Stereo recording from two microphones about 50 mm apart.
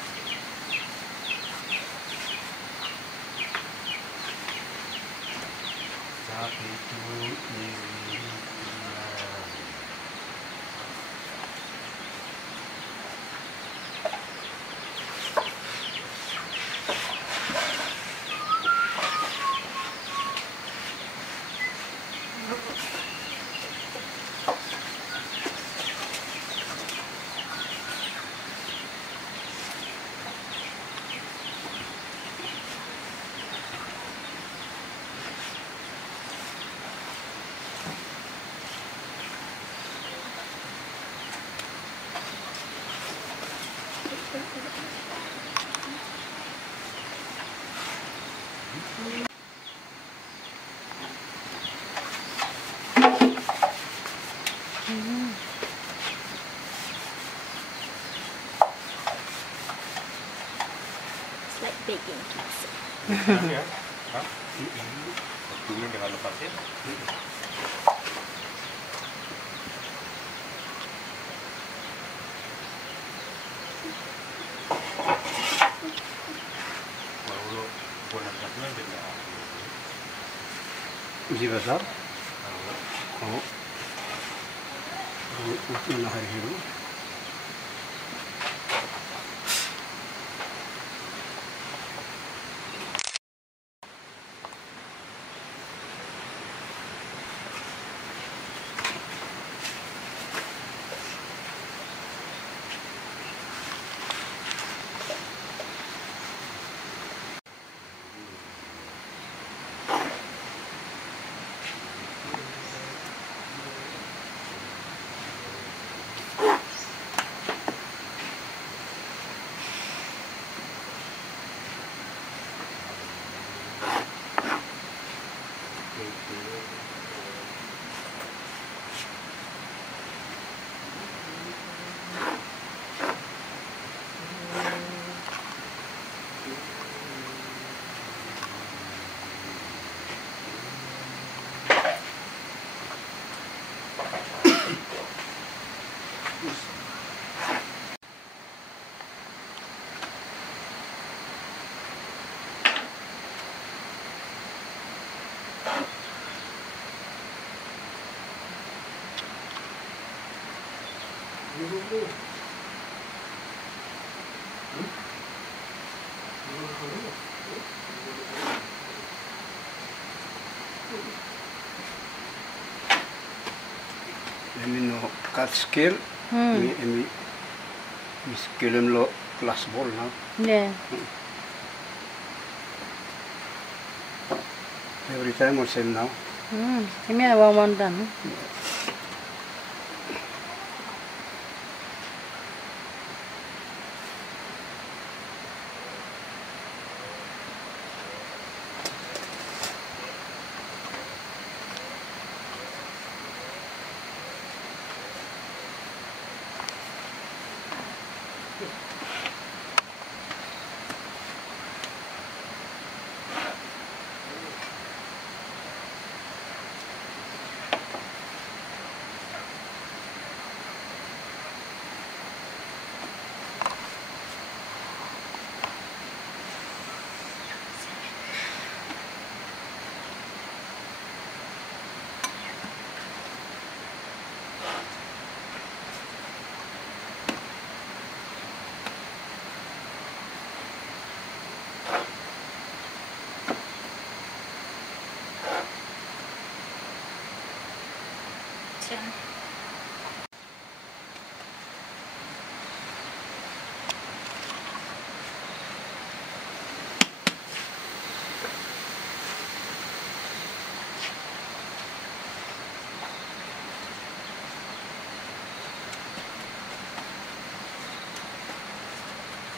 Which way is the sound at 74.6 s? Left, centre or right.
Centre.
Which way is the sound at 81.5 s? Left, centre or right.
Centre.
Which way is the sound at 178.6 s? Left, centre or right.
Centre.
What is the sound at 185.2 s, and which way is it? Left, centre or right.
Speech, centre.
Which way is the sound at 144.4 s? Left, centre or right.
Right.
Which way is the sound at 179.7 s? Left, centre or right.
Centre.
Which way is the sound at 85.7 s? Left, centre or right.
Centre.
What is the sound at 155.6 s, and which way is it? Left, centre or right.
Vehicle, centre.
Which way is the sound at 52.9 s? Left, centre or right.
Centre.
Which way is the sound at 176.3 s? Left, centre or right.
Centre.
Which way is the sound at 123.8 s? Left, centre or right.
Centre.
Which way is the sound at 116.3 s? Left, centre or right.
Centre.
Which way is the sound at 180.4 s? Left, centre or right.
Centre.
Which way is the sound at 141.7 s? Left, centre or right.
Centre.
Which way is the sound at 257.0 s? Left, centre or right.
Centre.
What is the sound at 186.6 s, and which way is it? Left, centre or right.
Speech, centre.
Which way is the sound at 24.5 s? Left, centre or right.
Centre.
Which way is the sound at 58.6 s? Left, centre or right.
Centre.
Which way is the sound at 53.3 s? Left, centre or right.
Centre.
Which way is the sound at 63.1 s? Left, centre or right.
Right.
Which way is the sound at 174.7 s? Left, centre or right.
Centre.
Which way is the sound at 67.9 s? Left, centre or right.
Centre.